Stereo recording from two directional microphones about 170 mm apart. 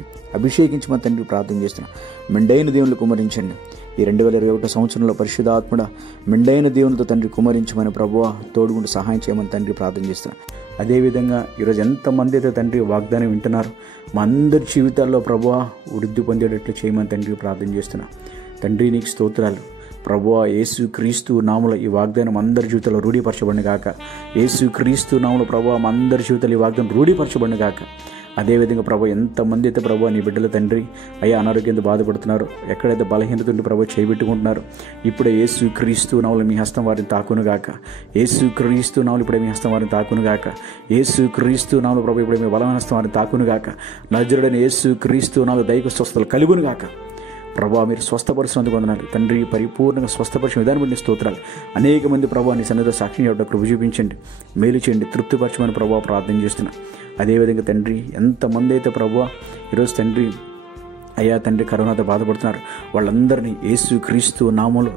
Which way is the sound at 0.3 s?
30° right (ahead or behind).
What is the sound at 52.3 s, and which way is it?
Speech, 45° right (ahead or behind).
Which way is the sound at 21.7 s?
30° right (ahead or behind).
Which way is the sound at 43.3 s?
40° right (ahead or behind).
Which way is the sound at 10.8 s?
25° right (ahead or behind).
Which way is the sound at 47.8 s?
40° right (ahead or behind).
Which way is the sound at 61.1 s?
40° right (ahead or behind).